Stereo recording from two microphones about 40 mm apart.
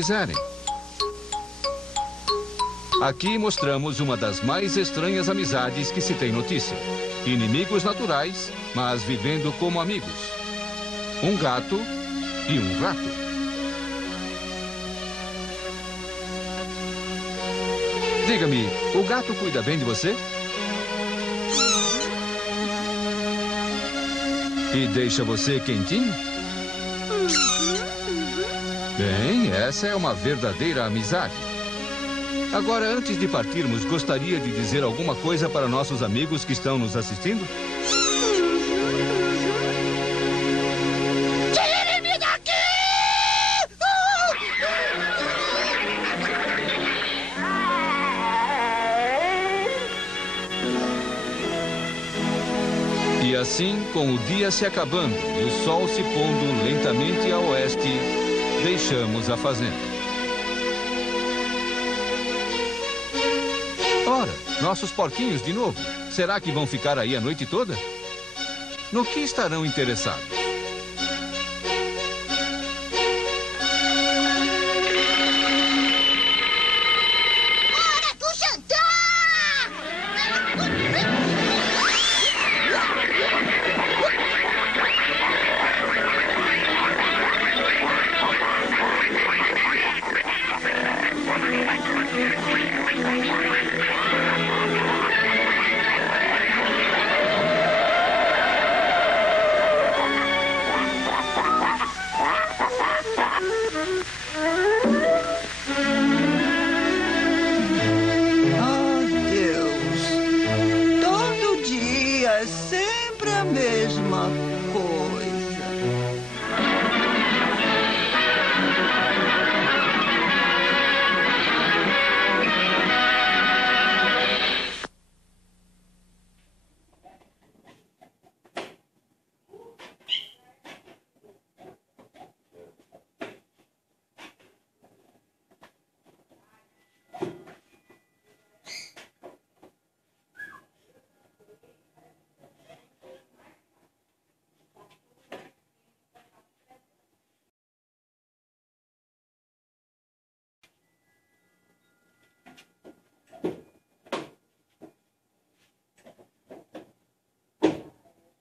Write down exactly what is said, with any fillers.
quiserem. Aqui mostramos uma das mais estranhas amizades que se tem notícia. Inimigos naturais, mas vivendo como amigos. Um gato e um rato. Diga-me, o gato cuida bem de você? E deixa você quentinho? Bem, essa é uma verdadeira amizade. Agora, antes de partirmos, gostaria de dizer alguma coisa para nossos amigos que estão nos assistindo? Tire-me daqui! E assim, com o dia se acabando e o sol se pondo lentamente a oeste, deixamos a fazenda. Ora, nossos porquinhos de novo. Será que vão ficar aí a noite toda? No que estarão interessados? Hora do jantar!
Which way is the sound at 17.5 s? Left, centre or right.
Left.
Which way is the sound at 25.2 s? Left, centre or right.
Left.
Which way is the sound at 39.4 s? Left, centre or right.
Left.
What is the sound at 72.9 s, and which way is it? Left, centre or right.
Music, left.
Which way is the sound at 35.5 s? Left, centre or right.
Left.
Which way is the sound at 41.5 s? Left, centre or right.
Left.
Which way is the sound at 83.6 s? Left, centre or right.
Centre.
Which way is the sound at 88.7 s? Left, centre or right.
Centre.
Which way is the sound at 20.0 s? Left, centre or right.
Left.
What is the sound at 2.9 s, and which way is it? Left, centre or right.
Speech, left.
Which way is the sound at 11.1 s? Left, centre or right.
Centre.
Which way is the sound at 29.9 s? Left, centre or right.
Centre.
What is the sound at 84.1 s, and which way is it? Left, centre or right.
Music, left.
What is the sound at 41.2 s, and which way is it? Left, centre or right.
Music, centre.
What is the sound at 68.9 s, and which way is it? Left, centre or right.
Speech, left.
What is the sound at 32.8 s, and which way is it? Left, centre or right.
Speech, left.